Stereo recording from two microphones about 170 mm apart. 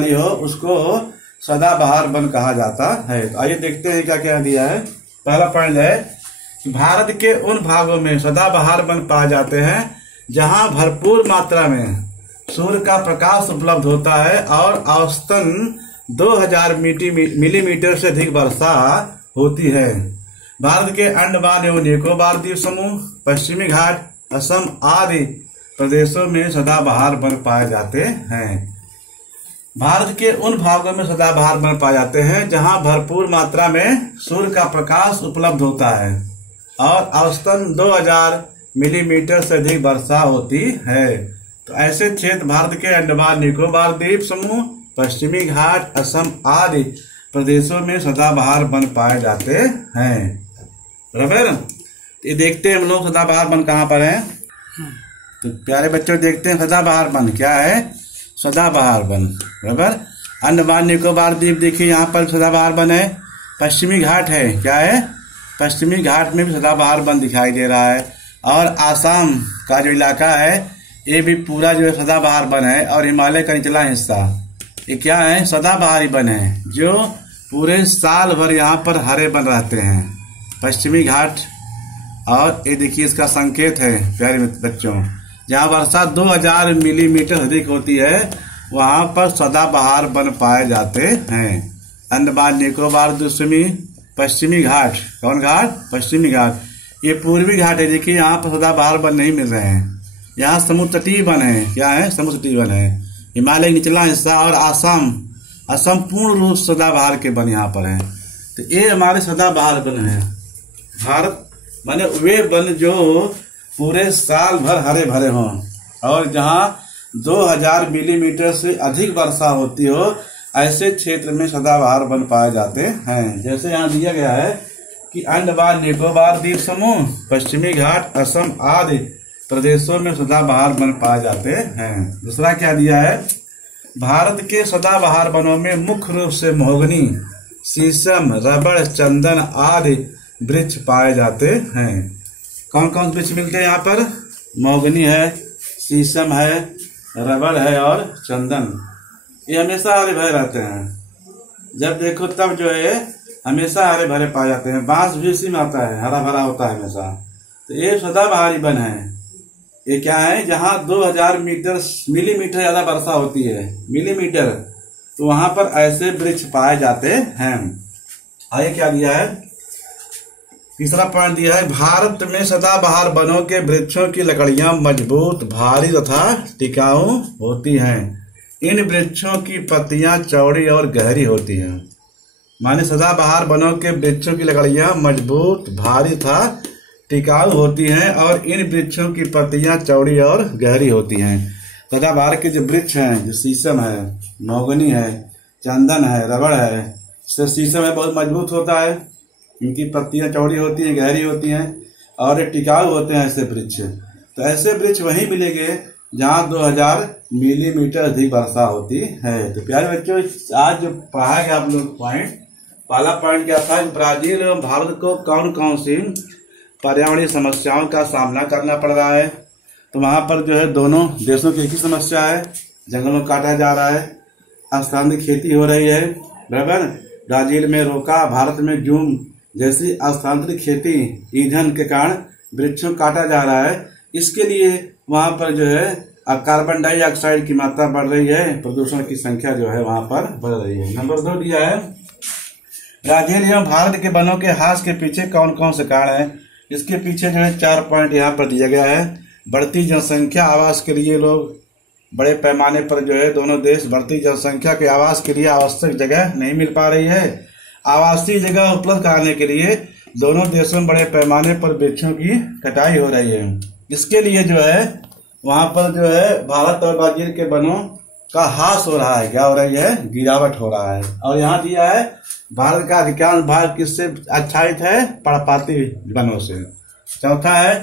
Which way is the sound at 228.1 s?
20° left (ahead or behind).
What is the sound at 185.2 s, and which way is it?
Speech, 65° left (ahead or behind).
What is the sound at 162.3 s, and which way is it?
A man's voice, 10° left (ahead or behind).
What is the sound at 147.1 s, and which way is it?
A man's voice, 10° left (ahead or behind).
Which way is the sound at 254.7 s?
60° left (ahead or behind).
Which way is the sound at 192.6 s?
35° left (ahead or behind).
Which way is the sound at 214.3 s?
60° left (ahead or behind).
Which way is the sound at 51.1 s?
90° left.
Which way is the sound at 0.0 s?
20° left (ahead or behind).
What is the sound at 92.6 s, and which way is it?
Speech, 65° left (ahead or behind).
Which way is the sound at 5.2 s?
70° left (ahead or behind).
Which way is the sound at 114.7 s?
25° left (ahead or behind).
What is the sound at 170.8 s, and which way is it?
A man's voice, 70° left (ahead or behind).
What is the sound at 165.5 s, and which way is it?
A man's voice, 5° left (ahead or behind).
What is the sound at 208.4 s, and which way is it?
Speech, 15° left (ahead or behind).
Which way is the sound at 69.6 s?
75° left (ahead or behind).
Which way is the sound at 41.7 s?
90° left.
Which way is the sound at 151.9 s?
10° left (ahead or behind).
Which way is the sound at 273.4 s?
75° left (ahead or behind).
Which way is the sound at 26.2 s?
75° left (ahead or behind).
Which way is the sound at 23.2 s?
80° left.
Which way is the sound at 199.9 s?
10° left (ahead or behind).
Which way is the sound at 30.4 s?
80° left.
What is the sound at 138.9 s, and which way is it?
Speech, 75° left (ahead or behind).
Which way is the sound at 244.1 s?
65° left (ahead or behind).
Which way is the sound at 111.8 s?
80° left.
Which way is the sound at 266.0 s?
20° left (ahead or behind).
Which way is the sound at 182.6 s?
70° left (ahead or behind).